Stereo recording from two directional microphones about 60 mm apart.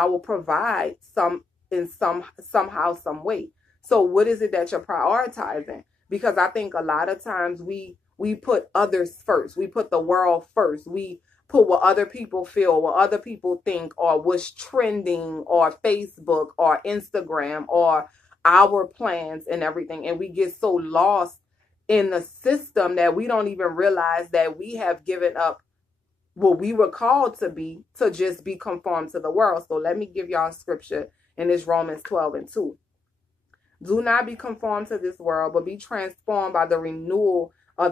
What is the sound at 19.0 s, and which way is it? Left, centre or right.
A woman's voice, centre.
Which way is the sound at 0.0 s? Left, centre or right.
Centre.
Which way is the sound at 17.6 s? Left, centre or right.
Left.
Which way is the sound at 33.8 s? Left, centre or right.
Centre.